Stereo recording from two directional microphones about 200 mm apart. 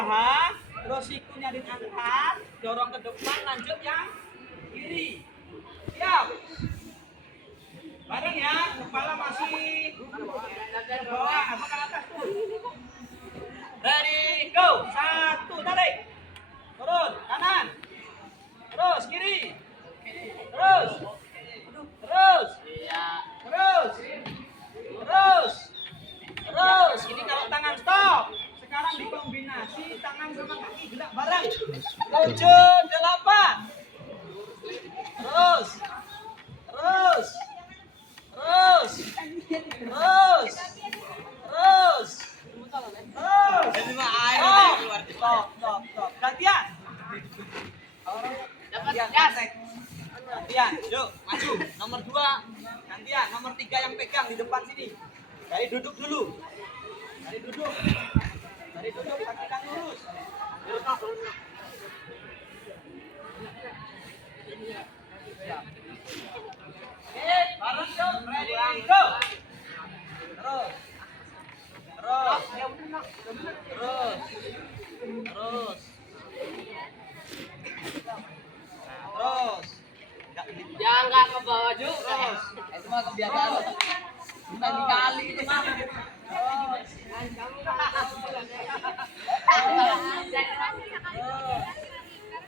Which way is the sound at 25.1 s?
15° left (ahead or behind).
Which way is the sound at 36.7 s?
15° left (ahead or behind).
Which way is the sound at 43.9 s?
Centre (ahead or behind).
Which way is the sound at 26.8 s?
15° left (ahead or behind).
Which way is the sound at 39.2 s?
5° right (ahead or behind).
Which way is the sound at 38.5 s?
20° left (ahead or behind).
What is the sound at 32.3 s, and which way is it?
Music, 15° left (ahead or behind).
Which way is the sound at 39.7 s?
20° left (ahead or behind).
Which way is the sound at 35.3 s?
10° left (ahead or behind).